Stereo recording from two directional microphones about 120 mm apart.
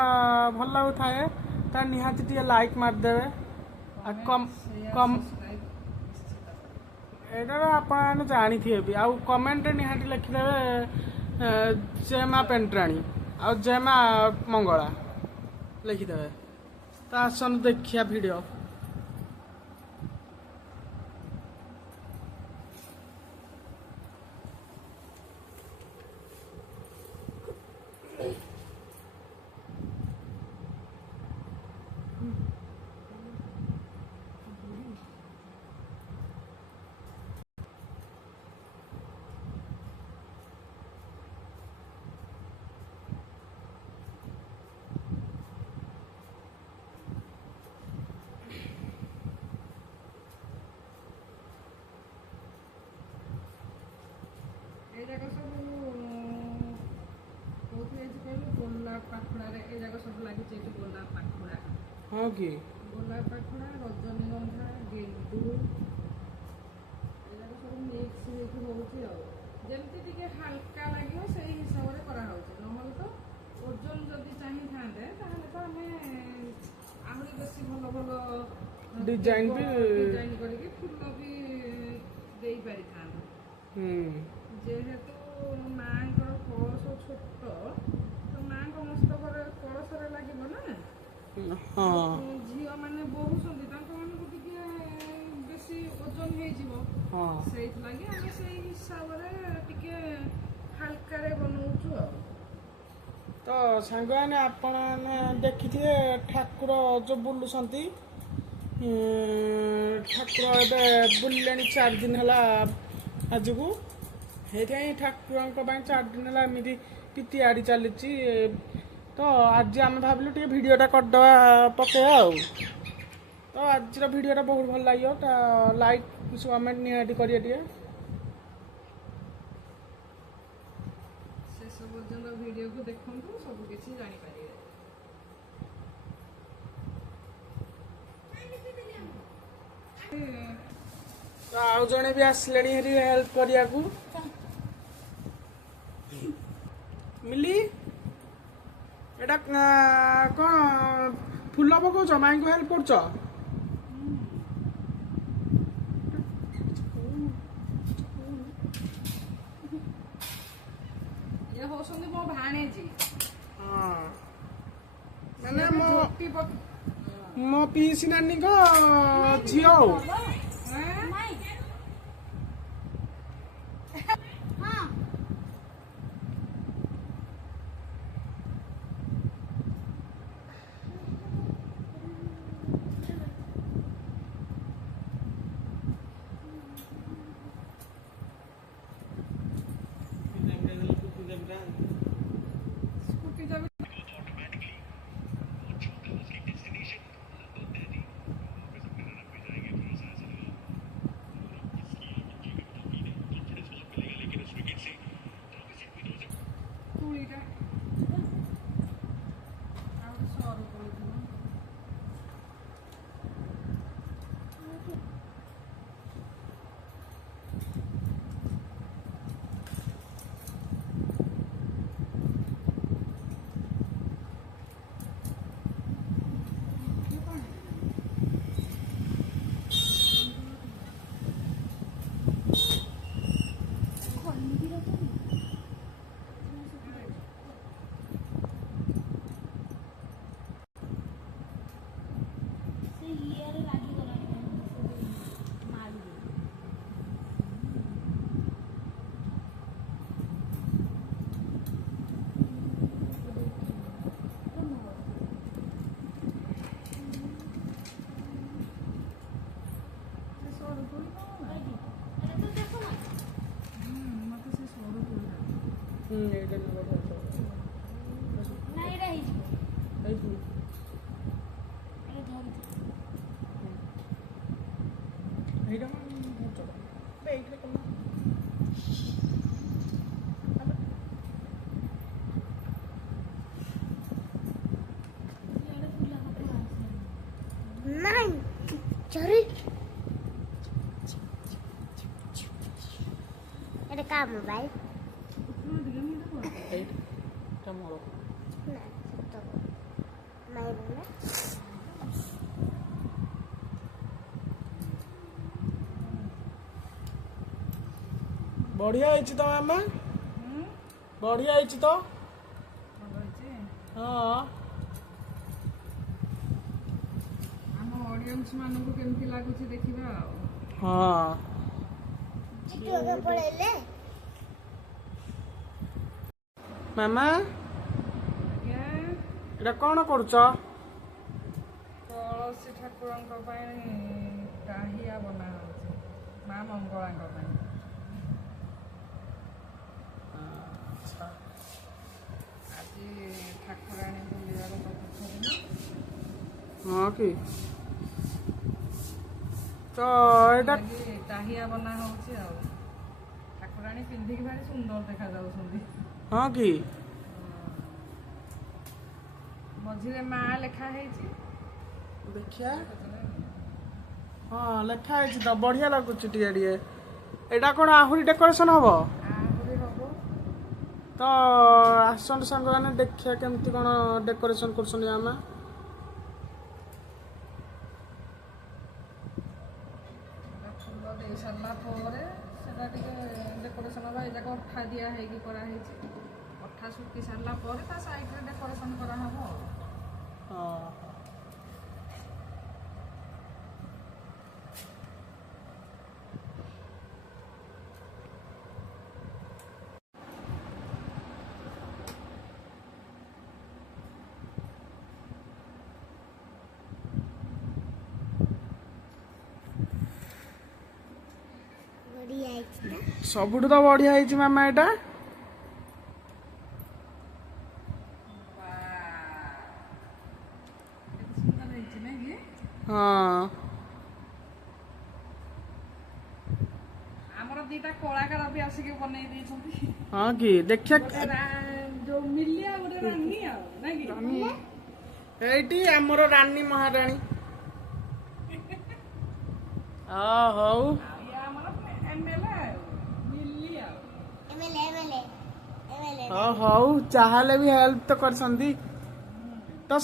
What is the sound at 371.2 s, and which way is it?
Speech, 15° left (ahead or behind).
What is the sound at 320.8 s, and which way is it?
Speech, 10° left (ahead or behind).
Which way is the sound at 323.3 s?
90° right.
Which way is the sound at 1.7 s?
20° left (ahead or behind).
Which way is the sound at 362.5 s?
40° right (ahead or behind).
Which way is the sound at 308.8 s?
55° left (ahead or behind).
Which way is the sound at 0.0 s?
15° left (ahead or behind).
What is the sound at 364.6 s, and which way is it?
Speech, 35° right (ahead or behind).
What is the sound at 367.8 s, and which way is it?
Speech, 15° left (ahead or behind).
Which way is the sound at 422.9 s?
5° right (ahead or behind).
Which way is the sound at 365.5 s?
20° right (ahead or behind).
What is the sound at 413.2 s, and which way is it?
Speech, 5° right (ahead or behind).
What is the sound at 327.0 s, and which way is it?
A woman's voice, 5° left (ahead or behind).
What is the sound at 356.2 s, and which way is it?
Speech, centre (ahead or behind).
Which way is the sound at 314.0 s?
40° left (ahead or behind).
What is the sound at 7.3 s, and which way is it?
A woman's voice, 15° left (ahead or behind).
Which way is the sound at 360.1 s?
Centre (ahead or behind).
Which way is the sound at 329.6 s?
15° left (ahead or behind).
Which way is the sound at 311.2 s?
45° left (ahead or behind).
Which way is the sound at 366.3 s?
Centre (ahead or behind).